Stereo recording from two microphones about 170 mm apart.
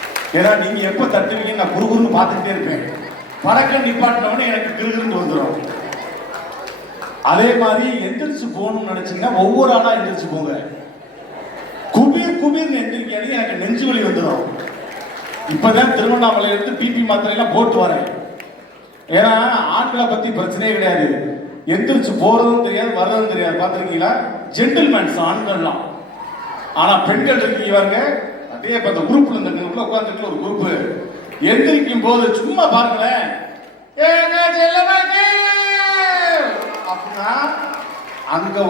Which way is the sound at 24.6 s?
25° left (ahead or behind).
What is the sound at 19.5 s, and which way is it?
A man's voice, 30° left (ahead or behind).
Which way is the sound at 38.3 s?
25° left (ahead or behind).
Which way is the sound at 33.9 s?
30° left (ahead or behind).